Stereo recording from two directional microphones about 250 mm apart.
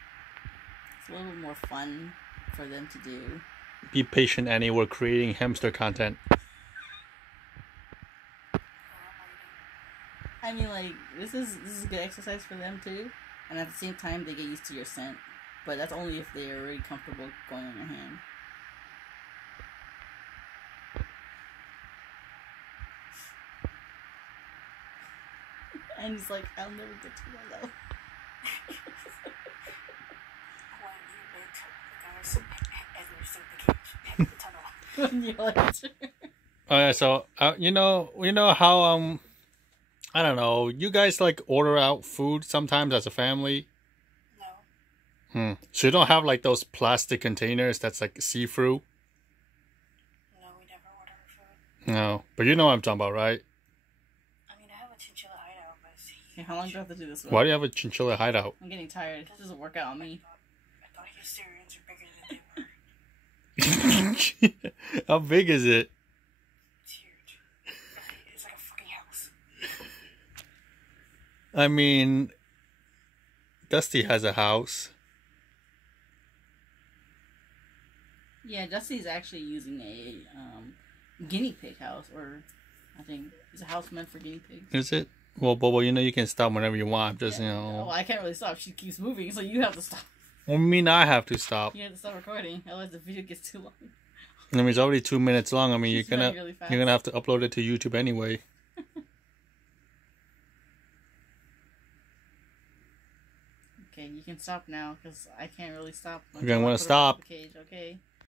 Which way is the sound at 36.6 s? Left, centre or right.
Centre.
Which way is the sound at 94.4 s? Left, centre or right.
Centre.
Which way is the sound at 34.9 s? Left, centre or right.
Centre.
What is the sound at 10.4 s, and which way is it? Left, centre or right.
Speech, centre.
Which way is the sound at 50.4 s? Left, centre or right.
Right.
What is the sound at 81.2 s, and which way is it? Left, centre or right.
Speech, centre.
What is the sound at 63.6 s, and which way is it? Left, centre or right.
Speech, centre.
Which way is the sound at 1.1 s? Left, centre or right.
Centre.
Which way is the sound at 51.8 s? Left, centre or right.
Centre.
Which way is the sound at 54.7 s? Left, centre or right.
Right.